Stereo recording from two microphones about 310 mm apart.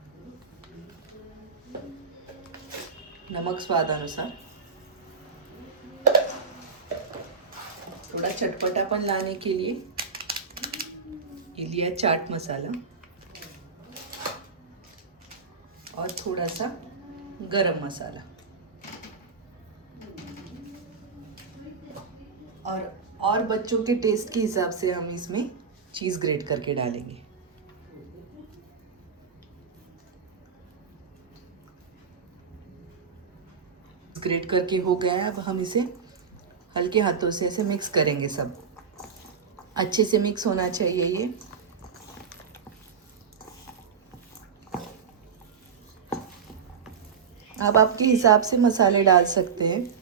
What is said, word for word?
नमक स्वादानुसार. थोड़ा चटपटा पण लाने के लिए ये लिया चाट मसाला और थोड़ा सा गरम मसाला और और बच्चों के टेस्ट के हिसाब से हम इसमें चीज़ ग्रेट करके डालेंगे. ग्रेट करके हो गया है. अब हम इसे हल्के हाथों से ऐसे मिक्स करेंगे. सब अच्छे से मिक्स होना चाहिए ये. आप आपके हिसाब से मसाले डाल सकते हैं.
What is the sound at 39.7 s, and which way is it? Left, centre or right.
A woman's voice, centre.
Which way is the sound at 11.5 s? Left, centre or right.
Centre.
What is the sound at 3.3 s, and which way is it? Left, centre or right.
Speech, centre.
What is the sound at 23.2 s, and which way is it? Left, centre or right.
Speech, centre.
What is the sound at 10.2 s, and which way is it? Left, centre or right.
Typing, right.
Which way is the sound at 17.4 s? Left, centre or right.
Centre.